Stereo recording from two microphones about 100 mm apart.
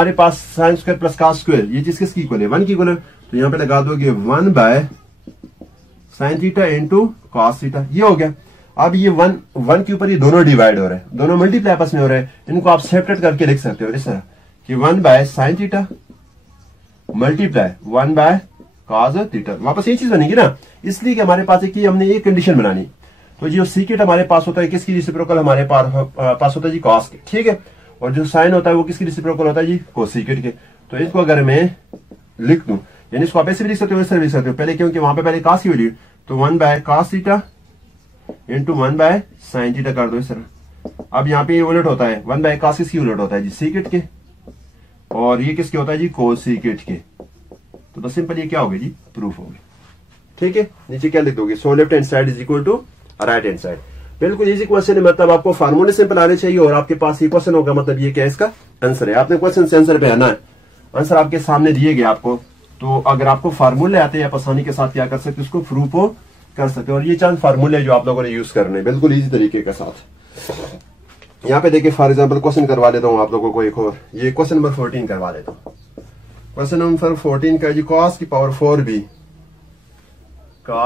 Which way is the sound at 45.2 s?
15° left (ahead or behind).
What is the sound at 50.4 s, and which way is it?
Speech, 30° left (ahead or behind).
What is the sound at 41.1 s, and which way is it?
Speech, 15° left (ahead or behind).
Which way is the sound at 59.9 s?
65° left (ahead or behind).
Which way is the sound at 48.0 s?
10° left (ahead or behind).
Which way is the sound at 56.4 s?
20° left (ahead or behind).